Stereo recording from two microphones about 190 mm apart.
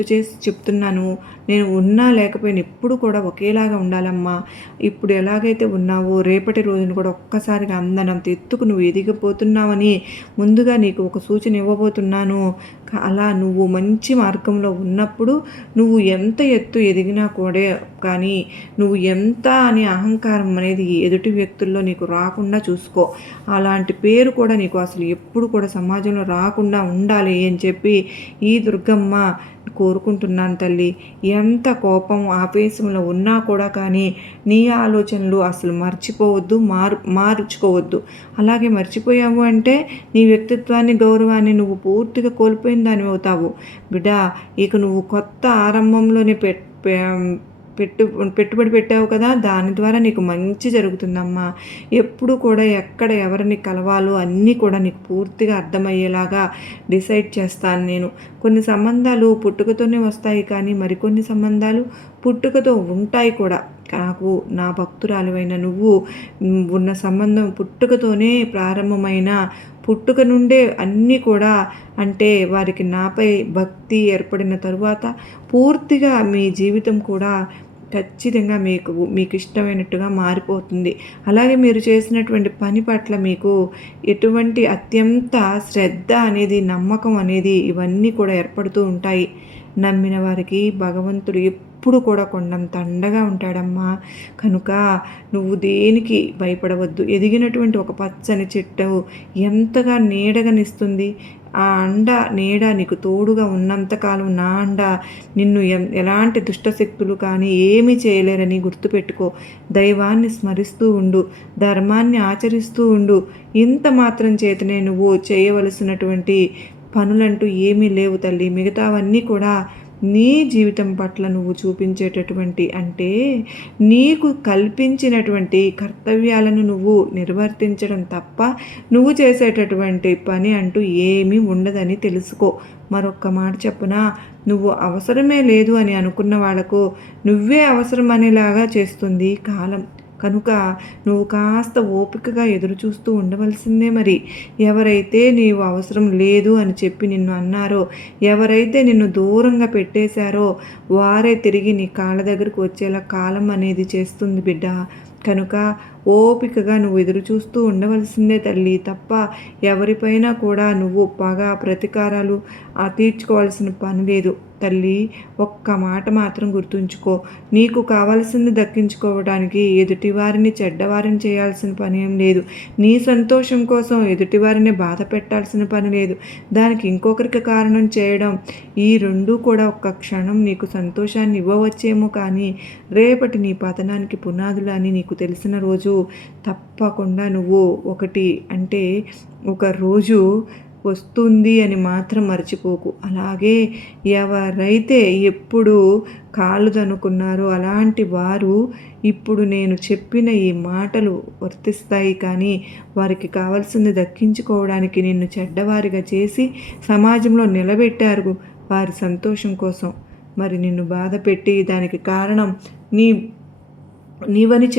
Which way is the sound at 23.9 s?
45° left (ahead or behind).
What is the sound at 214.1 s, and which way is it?
Speech, 40° left (ahead or behind).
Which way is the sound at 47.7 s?
45° left (ahead or behind).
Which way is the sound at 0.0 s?
40° left (ahead or behind).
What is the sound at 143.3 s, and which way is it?
Speech, 45° left (ahead or behind).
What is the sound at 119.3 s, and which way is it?
A woman's voice, 45° left (ahead or behind).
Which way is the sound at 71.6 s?
40° left (ahead or behind).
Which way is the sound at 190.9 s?
45° left (ahead or behind).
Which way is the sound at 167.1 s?
45° left (ahead or behind).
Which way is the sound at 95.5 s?
45° left (ahead or behind).